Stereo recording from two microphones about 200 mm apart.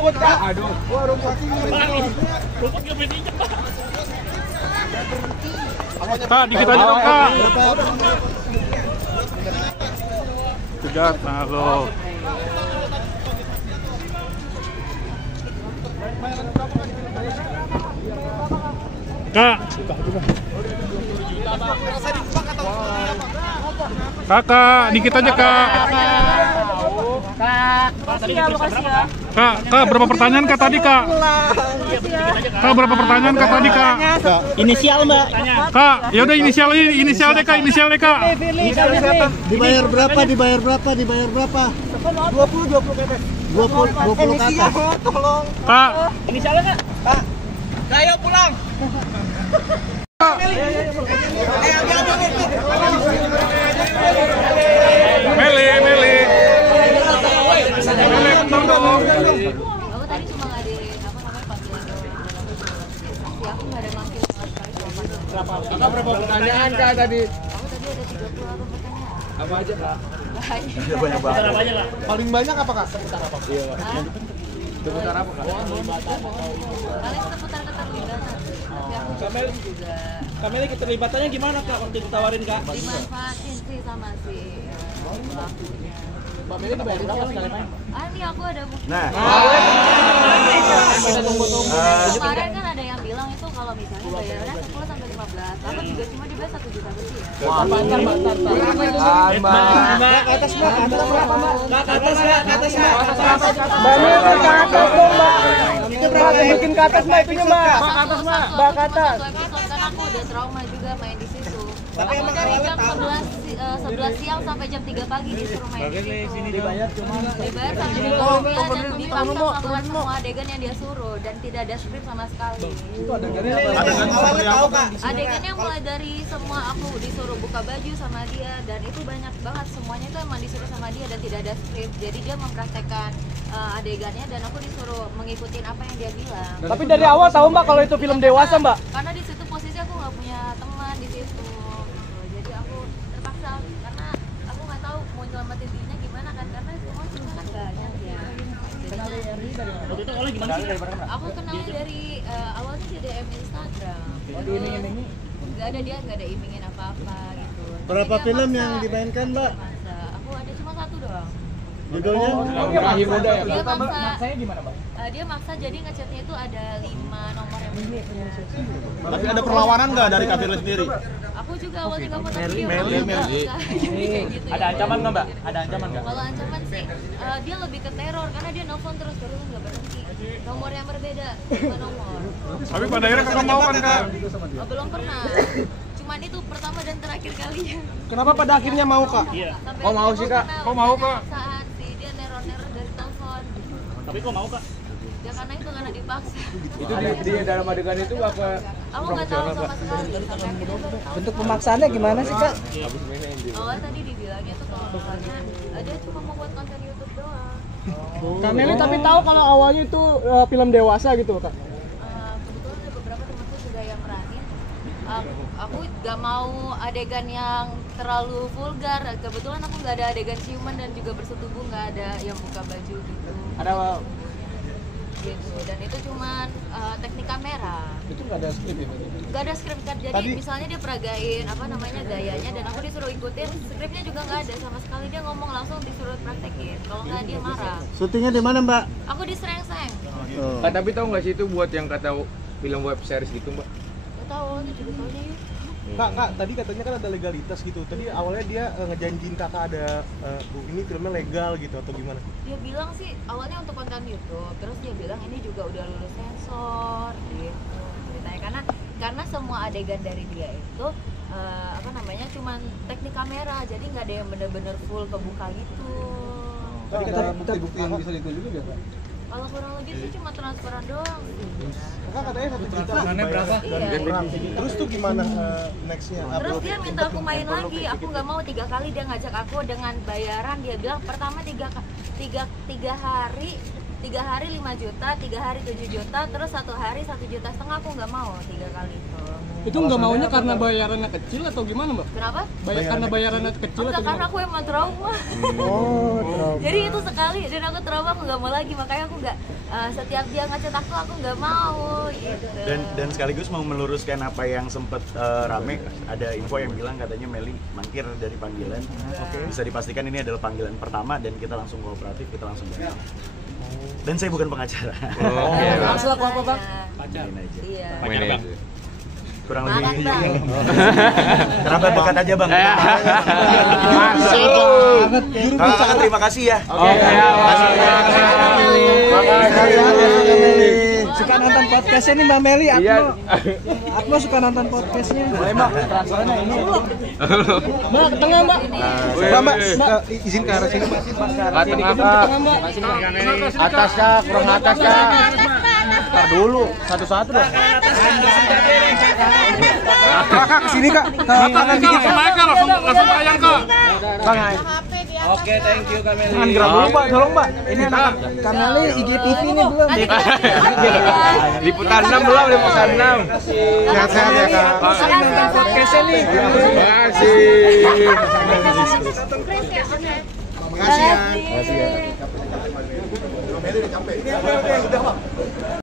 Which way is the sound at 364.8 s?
10° right (ahead or behind).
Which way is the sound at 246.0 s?
30° left (ahead or behind).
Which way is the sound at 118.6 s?
Centre (ahead or behind).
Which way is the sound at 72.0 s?
25° right (ahead or behind).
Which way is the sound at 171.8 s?
5° right (ahead or behind).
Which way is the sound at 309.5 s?
5° left (ahead or behind).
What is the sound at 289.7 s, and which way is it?
Speech, 25° left (ahead or behind).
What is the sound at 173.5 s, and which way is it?
Speech, 5° right (ahead or behind).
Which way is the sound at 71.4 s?
45° right (ahead or behind).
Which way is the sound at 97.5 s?
20° right (ahead or behind).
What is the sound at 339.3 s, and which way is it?
Speech, 10° left (ahead or behind).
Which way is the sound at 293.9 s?
10° right (ahead or behind).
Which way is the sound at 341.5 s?
10° right (ahead or behind).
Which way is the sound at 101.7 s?
35° right (ahead or behind).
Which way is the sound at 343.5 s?
15° right (ahead or behind).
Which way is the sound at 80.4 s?
35° right (ahead or behind).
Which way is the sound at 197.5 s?
15° right (ahead or behind).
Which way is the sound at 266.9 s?
20° left (ahead or behind).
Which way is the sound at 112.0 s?
40° right (ahead or behind).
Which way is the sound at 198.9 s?
Centre (ahead or behind).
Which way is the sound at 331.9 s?
40° left (ahead or behind).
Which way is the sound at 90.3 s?
35° right (ahead or behind).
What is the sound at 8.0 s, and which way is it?
Speech, 55° left (ahead or behind).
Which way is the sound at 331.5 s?
55° left (ahead or behind).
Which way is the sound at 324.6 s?
25° left (ahead or behind).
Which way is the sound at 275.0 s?
20° left (ahead or behind).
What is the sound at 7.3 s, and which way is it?
Speech, 40° left (ahead or behind).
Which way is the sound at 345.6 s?
30° left (ahead or behind).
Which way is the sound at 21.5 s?
25° left (ahead or behind).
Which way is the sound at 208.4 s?
50° left (ahead or behind).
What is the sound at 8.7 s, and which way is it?
Run, 50° left (ahead or behind).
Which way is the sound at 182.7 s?
5° left (ahead or behind).